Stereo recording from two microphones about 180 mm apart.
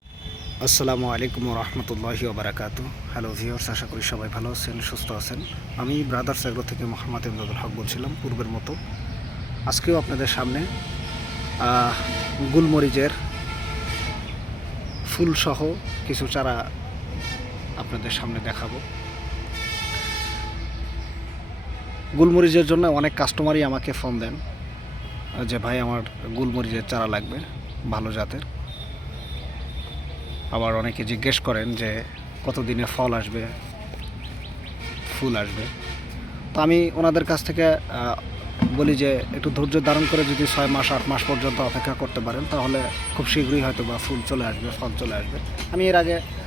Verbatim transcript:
আসসালামু আলাইকুম রহমতুল্লাহি ওয়া বারাকাতুহু। হ্যালো ভিউয়ার্স, আশা করি সবাই ভালো আছেন, সুস্থ আছেন। আমি ব্রাদার্স এগ্রো থেকে মোহাম্মদ ইমদাদুল হক বলছিলাম, পূর্বের মতো আজকেও আপনাদের সামনে গুলমরিচের ফুলসহ কিছু চারা আপনাদের সামনে দেখাবো। গুলমরিচের জন্য অনেক কাস্টমারই আমাকে ফোন দেন যে ভাই আমার গুলমরিচের চারা লাগবে ভালো জাতের। আবার অনেকে জিজ্ঞেস করেন যে কতদিনে ফল আসবে, ফুল আসবে। তো আমি ওনাদের কাছ থেকে বলি যে একটু ধৈর্য ধারণ করে যদি ছয় মাস আট মাস পর্যন্ত অপেক্ষা করতে পারেন তাহলে খুব শীঘ্রই হয়তো বা ফুল চলে আসবে, ফল চলে আসবে। আমি এর আগে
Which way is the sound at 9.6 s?
20° left (ahead or behind).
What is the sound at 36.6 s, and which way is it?
Speech, 5° left (ahead or behind).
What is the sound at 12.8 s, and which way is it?
Speech, 10° left (ahead or behind).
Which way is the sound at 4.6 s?
15° left (ahead or behind).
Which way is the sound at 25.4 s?
Centre (ahead or behind).